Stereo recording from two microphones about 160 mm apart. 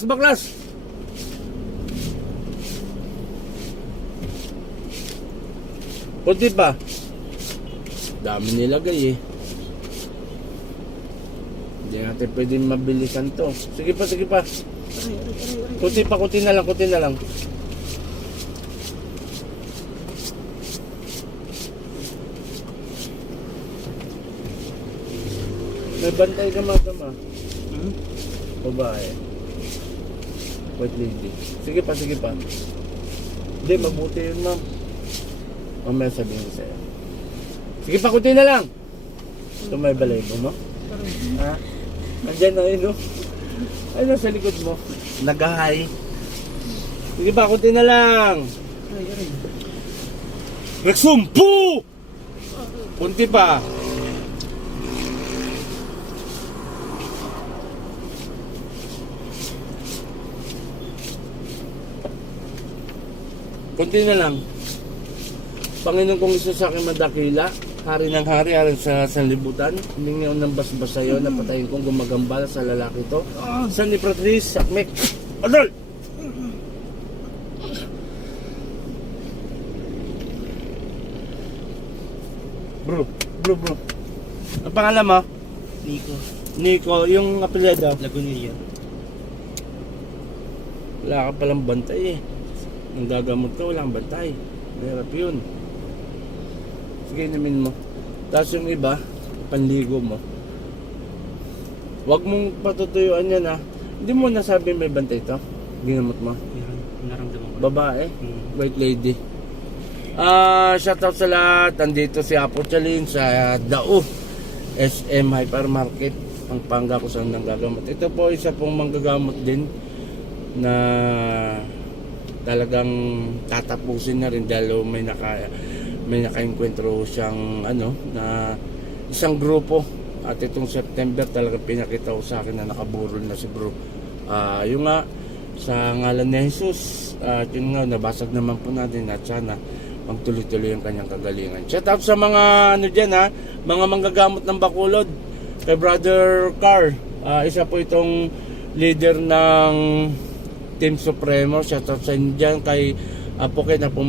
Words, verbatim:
Baklas. Puti pa. Dami nilagay eh. Hindi natin pwedeng mabilisan to. Sige pa, sige pa. Puti pa, kuti na lang, kuti na lang. May bantay ka magama. Hmm? Babae. White lady. Sige pa, sige pa. Hindi, mabuti yun, ma'am. Mamaya sabihin ko sa'yo. Sige pa, kunti na lang. Ito may balay mo, no? Ha? Nandiyan na yun, no? Ay, nasa likod mo. Nag-hi. Sige pa, kunti na lang. Nagsumpo! Kunti pa. Kunti na lang. Panginoon kong isa sa akin madakila, hari ng hari, hari sa sanlibutan, hindi ngayon ng basbas sa'yo, napatayin kong gumagambala sa lalaki to. San ni Patrice, Sakmek, Adol! Bro, bro, bro. Ang pangalan mo? Nico. Nico, yung apelyido? Lagunilla. Wala ka palang bantay eh. Ang gagamot ka, walang bantay. Mahirap yun. Sige, namin mo. Tapos yung iba, panligo mo. Huwag mong patutuyuan yan ha. Hindi mo nasabi may bantay to? Ginamot mo? Naramdaman ko. Babae? Hmm. White lady. Ah, uh, shoutout sa lahat. Andito si Apo Chalin sa Dao S M Hypermarket. Ang pangga ko saan nang gagamot. Ito po isa pong manggagamot din na talagang tatapusin na rin dahil may naka may naka-enkwentro siyang ano na isang grupo at itong September talaga pinakita ko sa akin na nakaburol na si bro. Uh, yung nga sa ngalan ni Jesus at uh, yun nga nabasag naman po natin at sana magtuloy-tuloy ang kanyang kagalingan. Shout out sa mga ano dyan ha, mga manggagamot ng Bacolod kay Brother Carr. Uh, isa po itong leader ng Team Supremo. Shout out sa inyo dyan kay Apoke na pum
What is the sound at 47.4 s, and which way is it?
Speech, 35° right (ahead or behind).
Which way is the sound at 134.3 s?
35° right (ahead or behind).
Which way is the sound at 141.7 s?
35° right (ahead or behind).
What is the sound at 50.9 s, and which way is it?
Speech, 45° right (ahead or behind).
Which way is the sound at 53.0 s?
40° right (ahead or behind).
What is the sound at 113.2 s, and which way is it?
Speech, 35° right (ahead or behind).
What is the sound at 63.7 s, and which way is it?
A man's voice, 45° right (ahead or behind).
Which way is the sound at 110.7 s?
20° right (ahead or behind).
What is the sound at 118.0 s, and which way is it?
Speech, 40° right (ahead or behind).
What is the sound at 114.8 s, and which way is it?
Speech, 35° right (ahead or behind).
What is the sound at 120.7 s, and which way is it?
Speech, 40° right (ahead or behind).